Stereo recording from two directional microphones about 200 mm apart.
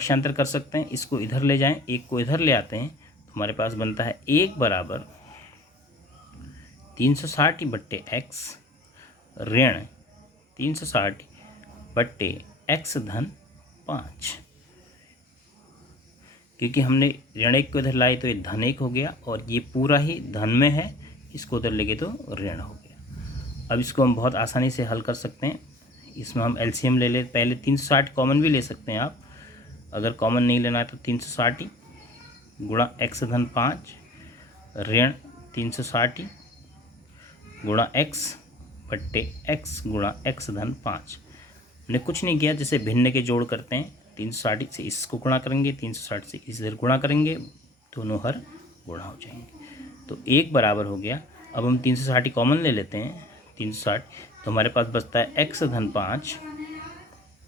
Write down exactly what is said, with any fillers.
पक्षांतर कर सकते हैं, इसको इधर ले जाएं, एक को इधर ले आते हैं तो हमारे पास बनता है एक बराबर तीन सौ साठ बट्टे एक्स ऋण तीन सौ साठ बट्टे एक्स धन पाँच, क्योंकि हमने ऋण एक को इधर लाए तो ये धन एक हो गया और ये पूरा ही धन में है, इसको उधर लेके तो ऋण हो गया। अब इसको हम बहुत आसानी से हल कर सकते हैं। इसमें हम एलसीएम ले ले, पहले तीन सौ साठ कॉमन भी ले सकते हैं आप, अगर कॉमन नहीं लेना है तो तीन सौ साठ ही गुणा एक्स धन पाँच ऋण तीन सौ साठ ही गुणा एक्स बट्टे एक्स गुणा एक्स धन पाँच। हमने कुछ नहीं किया, जैसे भिन्न के जोड़ करते हैं, तीन सौ साठ से इसको गुणा करेंगे, तीन सौ साठ से इधर गुणा करेंगे, दोनों हर गुणा हो जाएंगे तो एक बराबर हो गया। अब हम तीन सौ साठ कॉमन ले लेते हैं, तीन सौ साठ तो हमारे पास बचता है एक्स धन पाँच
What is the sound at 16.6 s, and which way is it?
Speech, 15° left (ahead or behind).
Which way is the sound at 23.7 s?
15° left (ahead or behind).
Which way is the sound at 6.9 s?
15° left (ahead or behind).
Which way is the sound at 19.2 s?
15° left (ahead or behind).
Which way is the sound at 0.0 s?
15° left (ahead or behind).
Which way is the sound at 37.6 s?
15° left (ahead or behind).